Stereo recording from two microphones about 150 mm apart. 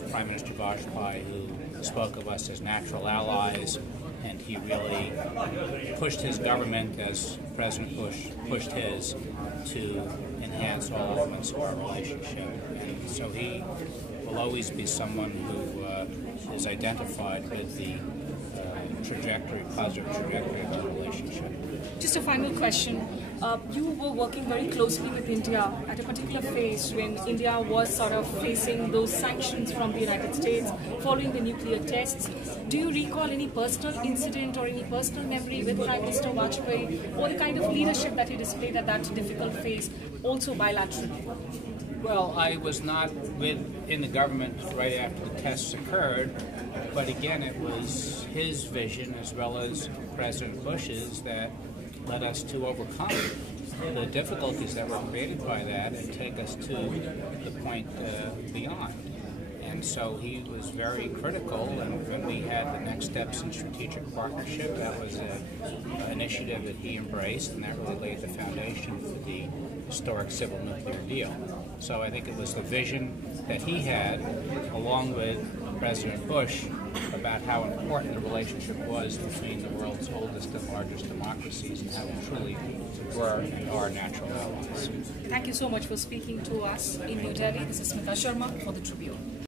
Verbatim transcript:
Prime Minister Vajpayee, who spoke of us as natural allies, and he really pushed his government, as President Bush pushed his, to enhance all elements of our relationship. And so he will always be someone who uh, is identified with the uh, trajectory, positive trajectory of our relationship. Just a final question. Uh, you were working very closely with India at a particular phase when India was sort of facing those sanctions from the United States following the nuclear tests. Do you recall any personal incident or any personal memory with Prime Minister Vajpayee, or the kind of leadership that he displayed at that difficult phase, also bilaterally? Well, I was not with in the government right after the tests occurred, but again, it was his vision as well as President Bush's that led us to overcome the difficulties that were created by that and take us to the point uh, beyond. And so he was very critical, and when we had the next steps in strategic partnership, that was an initiative that he embraced, and that really laid the foundation for the historic civil nuclear deal. So I think it was the vision that he had, along with President Bush, about how important the relationship was between the world's oldest and largest democracies and how we truly were and are natural allies. Thank you so much for speaking to us in New Delhi. This is Smita Sharma for the Tribune.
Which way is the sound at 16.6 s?
45° left (ahead or behind).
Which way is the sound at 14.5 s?
50° left (ahead or behind).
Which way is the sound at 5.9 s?
45° left (ahead or behind).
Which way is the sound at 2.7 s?
50° left (ahead or behind).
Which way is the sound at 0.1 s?
50° left (ahead or behind).